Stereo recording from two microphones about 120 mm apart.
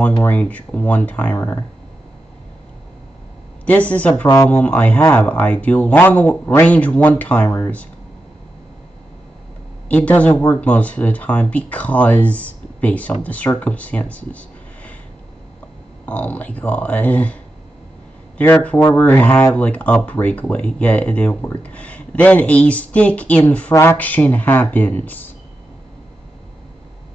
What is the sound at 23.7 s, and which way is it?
Speech, 20° left (ahead or behind).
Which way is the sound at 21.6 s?
10° left (ahead or behind).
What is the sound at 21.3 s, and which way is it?
Speech, 20° left (ahead or behind).